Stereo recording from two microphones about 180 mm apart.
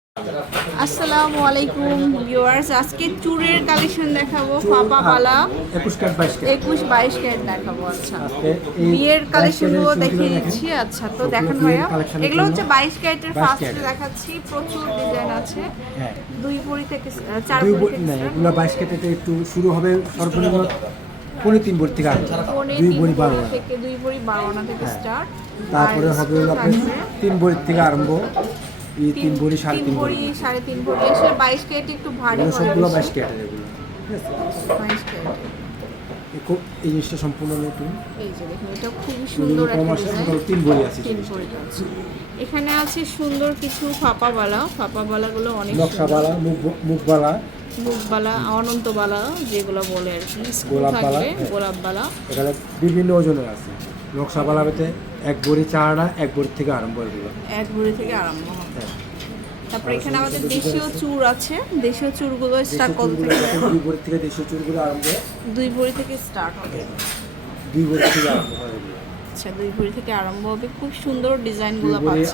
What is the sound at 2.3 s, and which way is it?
A woman's voice, 35° right (ahead or behind).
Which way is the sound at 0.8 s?
20° right (ahead or behind).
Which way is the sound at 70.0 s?
35° right (ahead or behind).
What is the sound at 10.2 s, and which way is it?
A woman's voice, centre (ahead or behind).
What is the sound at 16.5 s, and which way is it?
A woman's voice, 15° right (ahead or behind).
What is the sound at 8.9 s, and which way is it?
A woman's voice, 15° right (ahead or behind).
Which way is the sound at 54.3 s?
15° right (ahead or behind).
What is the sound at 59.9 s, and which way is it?
A woman's voice, 35° right (ahead or behind).